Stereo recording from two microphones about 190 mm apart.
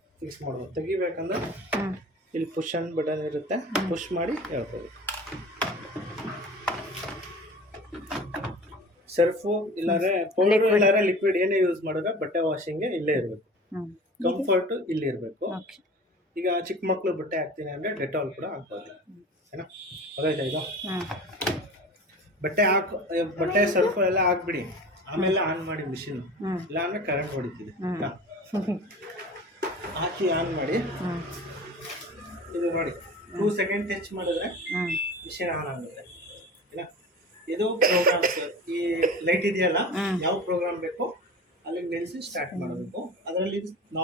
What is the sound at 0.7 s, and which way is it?
Speech, 50° right (ahead or behind).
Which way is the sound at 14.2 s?
50° right (ahead or behind).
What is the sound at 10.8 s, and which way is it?
Speech, 45° right (ahead or behind).